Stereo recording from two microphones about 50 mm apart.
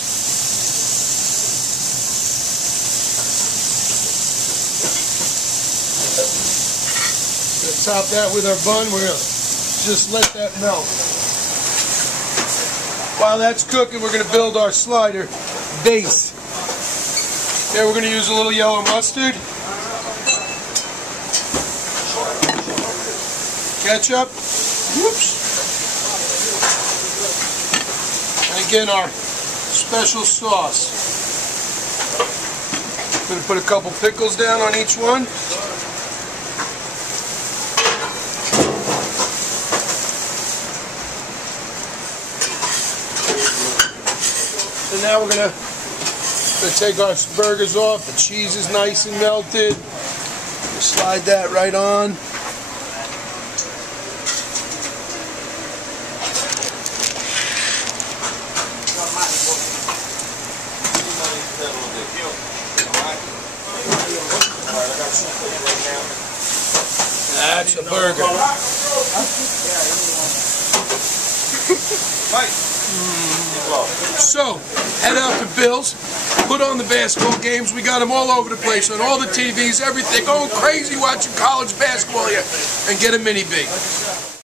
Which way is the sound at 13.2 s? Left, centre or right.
Left.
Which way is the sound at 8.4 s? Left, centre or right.
Centre.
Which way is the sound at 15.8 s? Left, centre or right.
Right.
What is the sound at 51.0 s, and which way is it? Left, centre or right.
Speech, centre.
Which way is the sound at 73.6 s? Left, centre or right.
Centre.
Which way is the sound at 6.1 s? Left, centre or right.
Centre.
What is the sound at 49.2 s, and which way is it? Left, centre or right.
Speech, left.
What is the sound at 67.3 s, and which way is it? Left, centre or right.
Speech, centre.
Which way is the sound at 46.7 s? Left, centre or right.
Centre.